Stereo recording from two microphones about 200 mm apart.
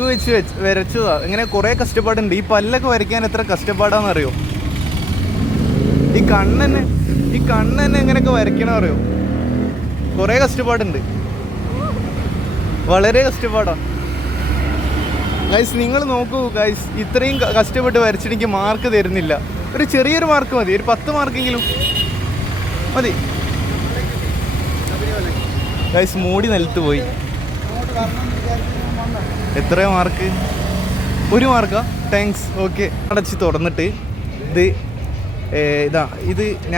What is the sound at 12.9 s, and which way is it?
Speech, 5° left (ahead or behind).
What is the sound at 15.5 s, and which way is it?
Speech, 25° left (ahead or behind).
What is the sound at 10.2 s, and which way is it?
Speech, centre (ahead or behind).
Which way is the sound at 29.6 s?
Centre (ahead or behind).